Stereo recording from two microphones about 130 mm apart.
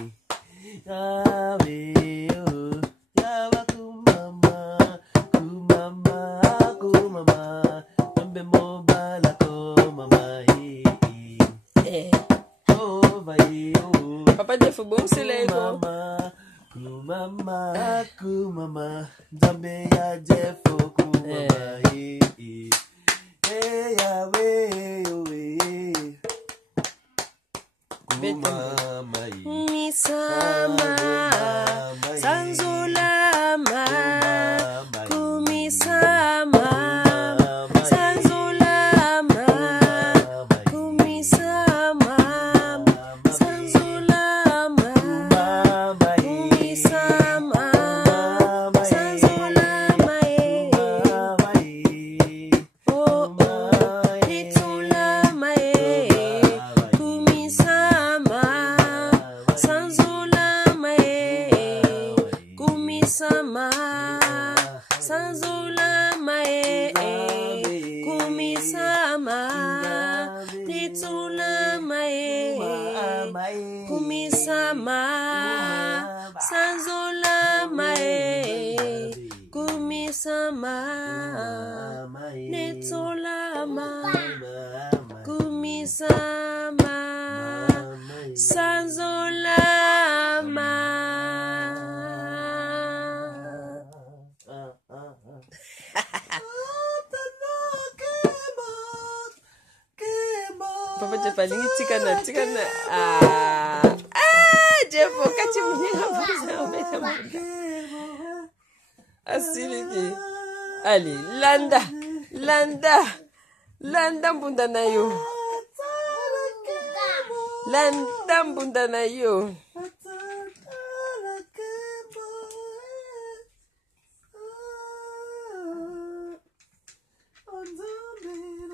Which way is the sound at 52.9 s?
5° right (ahead or behind).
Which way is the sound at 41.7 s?
Centre (ahead or behind).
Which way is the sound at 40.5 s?
10° right (ahead or behind).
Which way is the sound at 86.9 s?
5° left (ahead or behind).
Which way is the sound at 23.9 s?
20° right (ahead or behind).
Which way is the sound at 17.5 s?
15° right (ahead or behind).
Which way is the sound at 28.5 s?
30° right (ahead or behind).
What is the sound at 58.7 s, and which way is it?
Music, 15° right (ahead or behind).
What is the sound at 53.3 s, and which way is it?
Music, 15° right (ahead or behind).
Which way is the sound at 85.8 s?
Centre (ahead or behind).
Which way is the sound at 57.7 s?
Centre (ahead or behind).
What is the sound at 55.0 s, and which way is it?
Music, centre (ahead or behind).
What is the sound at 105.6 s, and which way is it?
A child's voice, centre (ahead or behind).